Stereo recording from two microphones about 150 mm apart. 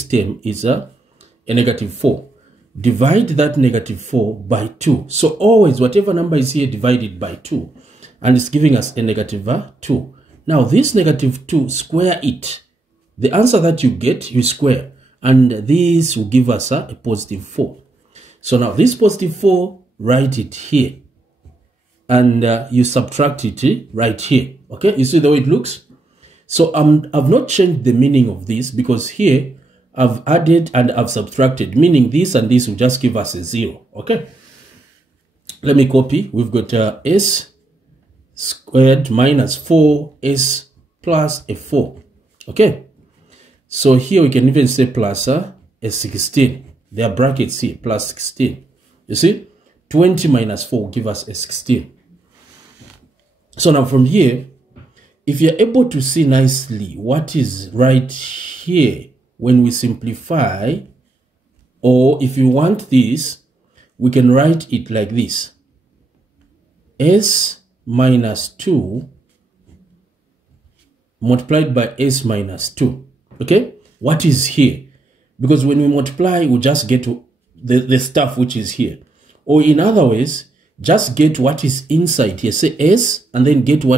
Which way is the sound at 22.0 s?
50° right (ahead or behind).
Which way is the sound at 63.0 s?
55° right (ahead or behind).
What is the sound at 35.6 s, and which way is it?
Speech, 40° right (ahead or behind).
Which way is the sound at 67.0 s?
55° right (ahead or behind).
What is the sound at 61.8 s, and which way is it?
Speech, 50° right (ahead or behind).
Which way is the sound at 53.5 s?
45° right (ahead or behind).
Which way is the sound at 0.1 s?
50° right (ahead or behind).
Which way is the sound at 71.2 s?
55° right (ahead or behind).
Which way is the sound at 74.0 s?
55° right (ahead or behind).